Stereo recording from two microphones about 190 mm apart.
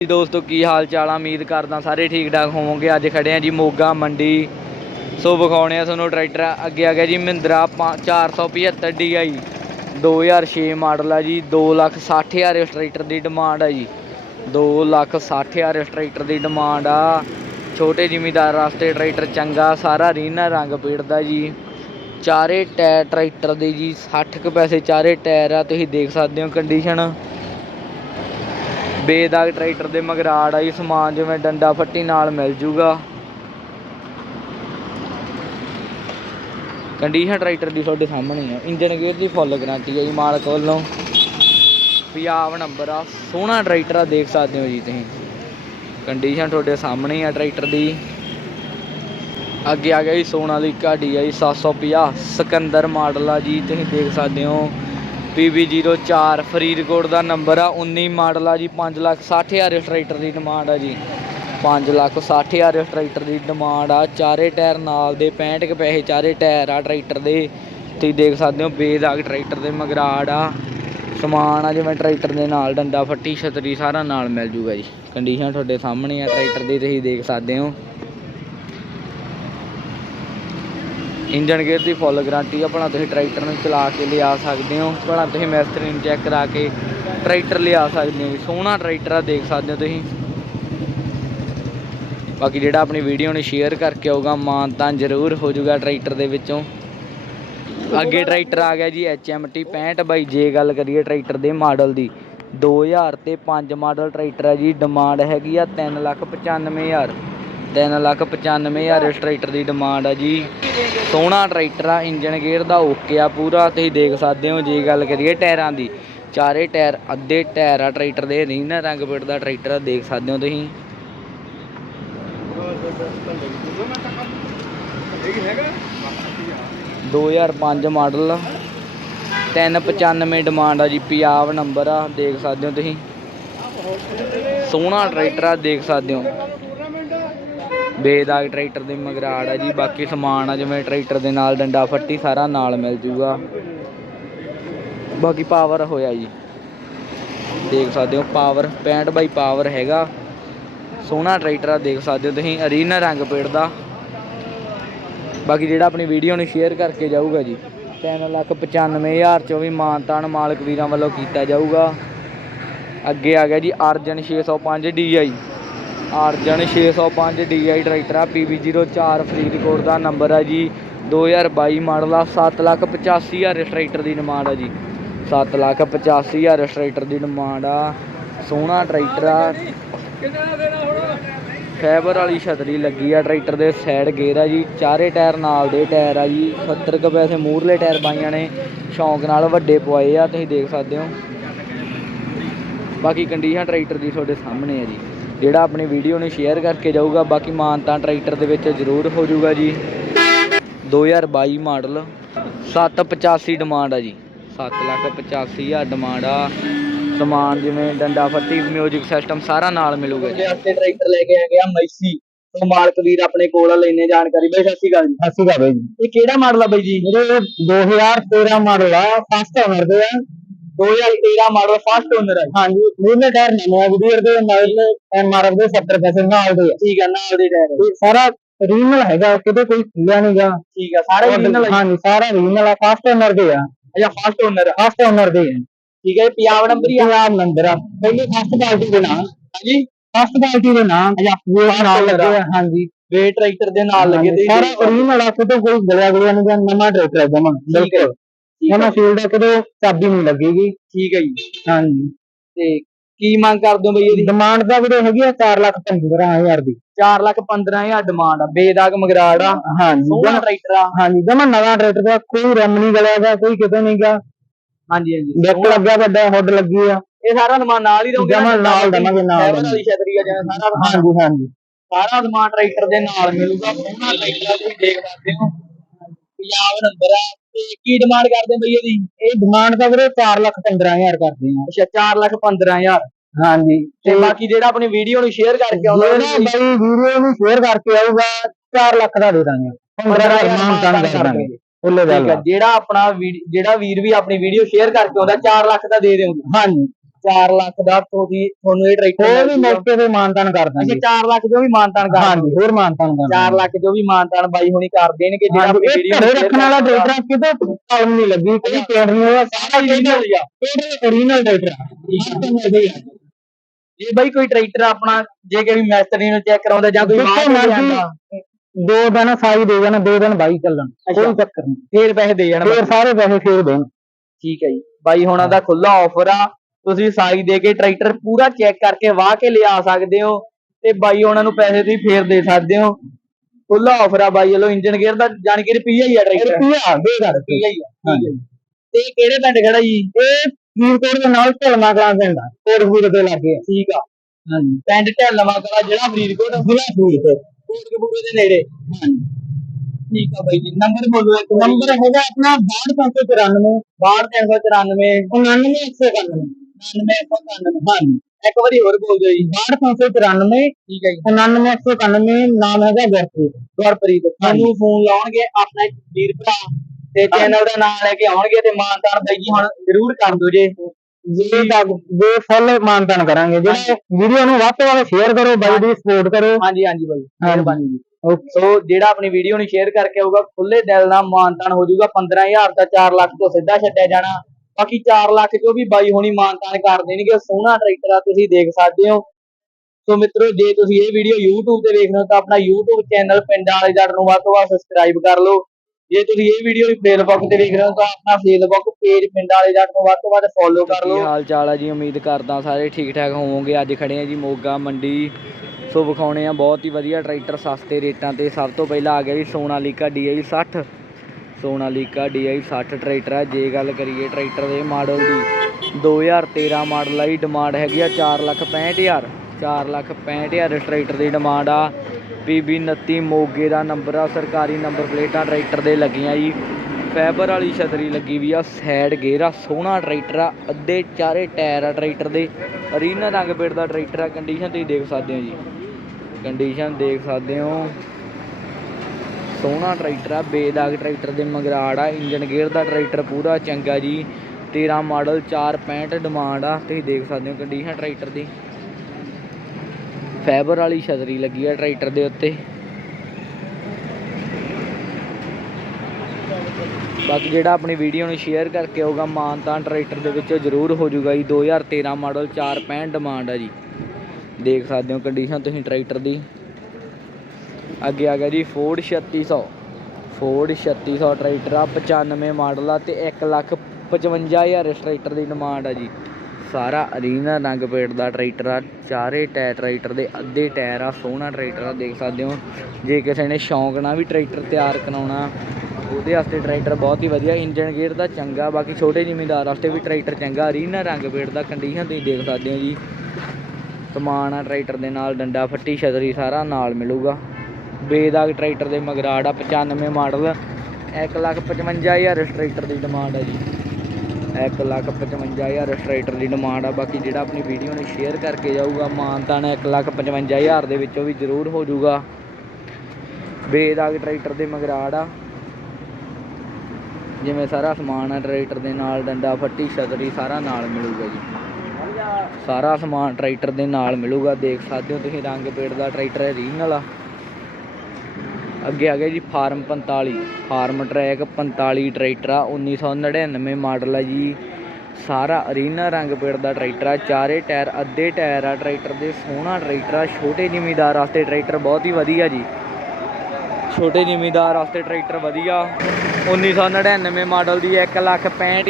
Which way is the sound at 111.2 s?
10° right (ahead or behind).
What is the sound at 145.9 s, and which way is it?
Speech, centre (ahead or behind).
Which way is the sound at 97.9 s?
10° left (ahead or behind).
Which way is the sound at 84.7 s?
15° right (ahead or behind).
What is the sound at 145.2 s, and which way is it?
Speech, 20° left (ahead or behind).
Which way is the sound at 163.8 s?
10° left (ahead or behind).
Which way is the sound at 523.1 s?
5° right (ahead or behind).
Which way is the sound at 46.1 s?
Centre (ahead or behind).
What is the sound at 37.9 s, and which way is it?
Speech, 35° right (ahead or behind).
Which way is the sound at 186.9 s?
30° right (ahead or behind).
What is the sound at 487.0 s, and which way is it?
Speech, 35° right (ahead or behind).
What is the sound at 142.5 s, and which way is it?
Speech, 30° right (ahead or behind).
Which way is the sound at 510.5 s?
5° left (ahead or behind).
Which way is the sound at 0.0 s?
10° left (ahead or behind).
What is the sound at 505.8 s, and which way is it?
Speech, centre (ahead or behind).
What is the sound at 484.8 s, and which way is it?
Speech, 25° right (ahead or behind).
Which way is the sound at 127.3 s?
30° right (ahead or behind).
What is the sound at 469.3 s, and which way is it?
Speech, 15° left (ahead or behind).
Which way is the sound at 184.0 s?
10° left (ahead or behind).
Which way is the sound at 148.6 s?
20° left (ahead or behind).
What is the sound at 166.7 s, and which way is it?
Speech, 20° left (ahead or behind).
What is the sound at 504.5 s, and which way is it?
Speech, 15° right (ahead or behind).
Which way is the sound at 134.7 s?
Centre (ahead or behind).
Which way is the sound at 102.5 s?
30° left (ahead or behind).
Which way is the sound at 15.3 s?
10° right (ahead or behind).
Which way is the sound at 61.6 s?
25° left (ahead or behind).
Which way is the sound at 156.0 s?
20° left (ahead or behind).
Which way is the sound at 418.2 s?
20° right (ahead or behind).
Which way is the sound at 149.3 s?
5° right (ahead or behind).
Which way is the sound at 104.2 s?
10° left (ahead or behind).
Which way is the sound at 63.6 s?
25° left (ahead or behind).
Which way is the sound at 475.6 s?
5° left (ahead or behind).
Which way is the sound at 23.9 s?
15° left (ahead or behind).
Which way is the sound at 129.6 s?
20° right (ahead or behind).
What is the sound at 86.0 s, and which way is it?
Speech, centre (ahead or behind).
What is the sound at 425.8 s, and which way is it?
Speech, centre (ahead or behind).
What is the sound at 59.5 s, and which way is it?
Speech, 30° left (ahead or behind).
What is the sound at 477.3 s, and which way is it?
Speech, 15° right (ahead or behind).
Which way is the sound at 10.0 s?
15° right (ahead or behind).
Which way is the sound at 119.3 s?
5° right (ahead or behind).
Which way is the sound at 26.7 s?
15° right (ahead or behind).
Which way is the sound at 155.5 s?
Centre (ahead or behind).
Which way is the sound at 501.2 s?
5° right (ahead or behind).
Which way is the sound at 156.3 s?
20° right (ahead or behind).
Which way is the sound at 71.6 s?
20° right (ahead or behind).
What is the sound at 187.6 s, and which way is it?
Speech, 10° right (ahead or behind).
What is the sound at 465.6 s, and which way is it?
Speech, 30° left (ahead or behind).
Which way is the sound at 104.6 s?
30° left (ahead or behind).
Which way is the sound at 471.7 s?
35° left (ahead or behind).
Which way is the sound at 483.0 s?
20° right (ahead or behind).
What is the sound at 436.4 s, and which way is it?
Speech, 5° right (ahead or behind).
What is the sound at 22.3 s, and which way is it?
Speech, centre (ahead or behind).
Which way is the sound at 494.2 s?
10° right (ahead or behind).